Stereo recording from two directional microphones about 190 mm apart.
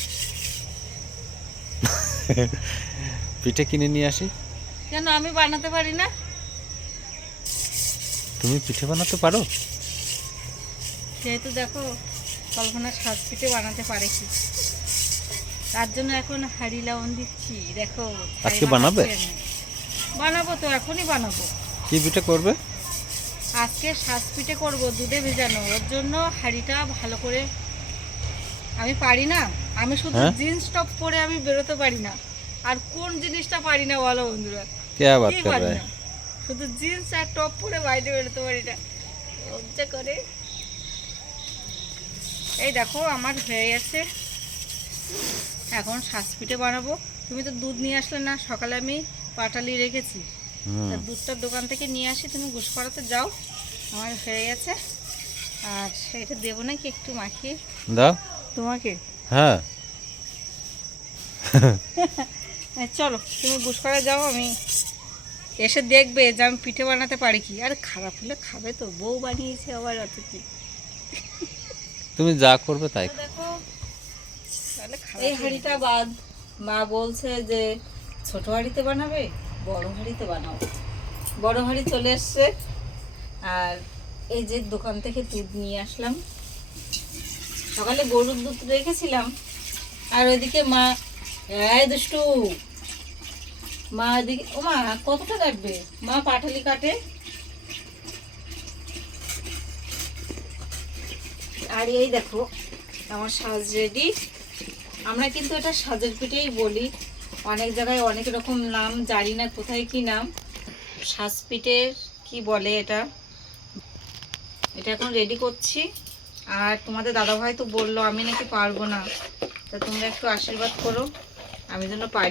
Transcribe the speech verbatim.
পিঠে কিনে নিয়ে আসি। কেন আমি বানাতে পারি না? তুমি পিঠে বানাতে পারো? যেহেতু দেখো কল্পনা সাত পিঠে বানাতে পারে কি, তার জন্য এখন হাঁড়ি লবণ দিচ্ছি। দেখো আজকে বানাবে? বানাবো তো, এখনই বানাবো। কি পিঠে করবে? আজকে সাত পিঠে করব, দুধে ভেজানো। ওর জন্য হাঁড়িটা ভালো করে, আমি পারি না, আমি শুধু জিন্স টপ পরে আমি বেরোতে পারি না। আর কোন জিনিসটা পারি না বলো বন্ধুরা? কে বাত করে না, শুধু জিন্স আর টপ পরে বাইরে বেরোতে পারি না, লজ্জা করে। এই দেখো আমার হয়ে গেছে, এখন সাত পিঠে বানাবো। তুমি তো দুধ নিয়ে আসলে না, সকালে আমি পাটালি রেখেছি, দুধটার দোকান থেকে নিয়ে আসি, তুমি গোশ করাতে যাও। আমার হয়ে গেছে, আর এটা দেবো নাকি একটু মাখিয়ে দাও তোমাকে? হ্যাঁ চলো তুমি গোশ করা যাও, আমি এসে দেখবে যে আমি পিঠে বানাতে পারি কি। আর খারাপ হলে খাবে তো, বউ বানিয়েছে আবার অত কি। তুমি যা করবে তাই দেখো। এই হাঁড়িটা বাদ, মা বলছে যে ছোট হাঁড়িতে বানাবে, বড় হাঁড়িতে বানাও। বড় হাঁড়ি চলে এসছে, আর এই যে দোকান থেকে দুধ নিয়ে আসলাম। সকালে গরুর দুধ রেখেছিলাম, আর ওইদিকে মা, এই দুষ্টু মা, ওইদিকে ও মা কতটা কাটবে? মা পাটালি কাটে। আর এই দেখো আমার সাজ রেডি। আমরা কিন্তু এটা সাজের পিঠেই বলি, অনেক জায়গায় অনেক রকম নাম, জানি না কোথায় কি নাম। সাজ পিঠের কি বলে এটা, এটা এখন রেডি করছি। আর তোমাদের দাদাভাই তো বললো আমি নাকি পারবো না, তা তোমরা একটু আশীর্বাদ করো আমি যেন পারি।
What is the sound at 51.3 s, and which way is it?
Speech, 20° left (ahead or behind).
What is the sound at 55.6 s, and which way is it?
Speech, 5° left (ahead or behind).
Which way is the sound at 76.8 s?
5° left (ahead or behind).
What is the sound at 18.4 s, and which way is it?
Speech, 5° left (ahead or behind).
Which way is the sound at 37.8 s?
10° left (ahead or behind).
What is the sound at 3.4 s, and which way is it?
Speech, 5° left (ahead or behind).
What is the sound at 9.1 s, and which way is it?
Speech, 15° left (ahead or behind).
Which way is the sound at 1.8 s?
5° left (ahead or behind).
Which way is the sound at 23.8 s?
10° left (ahead or behind).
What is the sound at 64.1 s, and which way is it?
Speech, 10° left (ahead or behind).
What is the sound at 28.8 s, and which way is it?
Speech, 20° left (ahead or behind).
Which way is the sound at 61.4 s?
10° left (ahead or behind).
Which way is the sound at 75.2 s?
15° left (ahead or behind).